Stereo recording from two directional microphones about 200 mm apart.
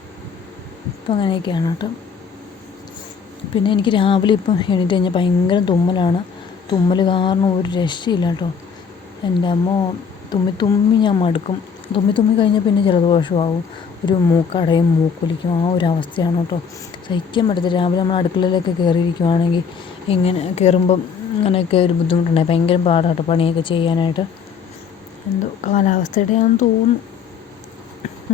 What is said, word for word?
അപ്പോൾ അങ്ങനെയൊക്കെയാണ് കേട്ടോ. പിന്നെ എനിക്ക് രാവിലെ ഇപ്പം എണീറ്റ് കഴിഞ്ഞാൽ ഭയങ്കര തുമ്മലാണ്. തുമ്മൽ കാരണം ഒരു രക്ഷയില്ല കേട്ടോ. എൻ്റെ അമ്മ തുമ്മി തുമ്മി ഞാൻ മടുക്കും. തുമ്മി തുമ്മി കഴിഞ്ഞാൽ പിന്നെ ജലദോഷമാവും, ഒരു മൂക്കടയും മൂക്കൊലിക്കും, ആ ഒരു അവസ്ഥയാണ് കേട്ടോ. സഹിക്കാൻ പറ്റത്തില്ല. രാവിലെ നമ്മൾ അടുക്കളയിലൊക്കെ കയറിയിരിക്കുവാണെങ്കിൽ ഇങ്ങനെ കയറുമ്പം അങ്ങനെയൊക്കെ ഒരു ബുദ്ധിമുട്ടുണ്ടായി. ഭയങ്കര പാടാട്ടോ പണിയൊക്കെ ചെയ്യാനായിട്ട്. എന്തോ കാലാവസ്ഥയുടെ ആണെന്ന് തോന്നുന്നു.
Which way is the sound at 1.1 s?
25° left (ahead or behind).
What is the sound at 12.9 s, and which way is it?
A woman's voice, 25° left (ahead or behind).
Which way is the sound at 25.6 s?
40° left (ahead or behind).